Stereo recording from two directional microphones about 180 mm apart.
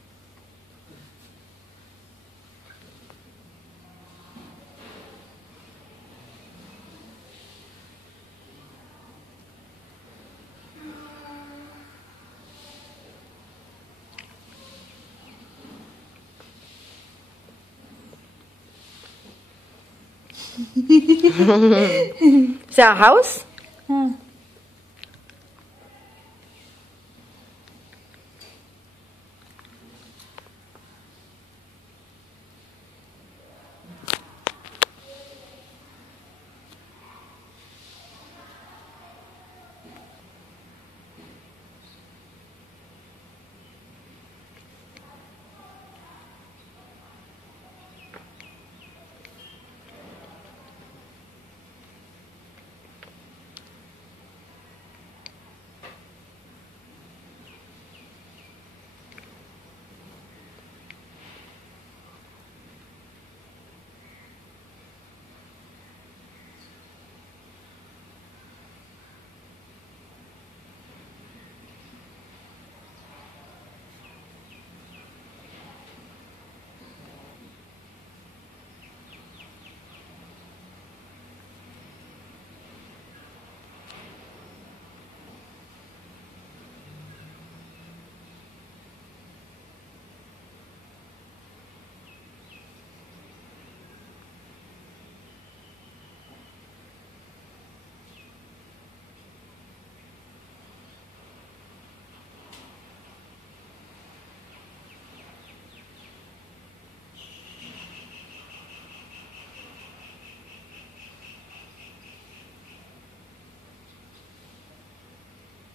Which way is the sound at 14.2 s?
5° right (ahead or behind).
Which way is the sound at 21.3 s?
Centre (ahead or behind).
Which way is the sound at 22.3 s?
10° right (ahead or behind).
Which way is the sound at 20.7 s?
25° right (ahead or behind).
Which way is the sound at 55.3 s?
5° right (ahead or behind).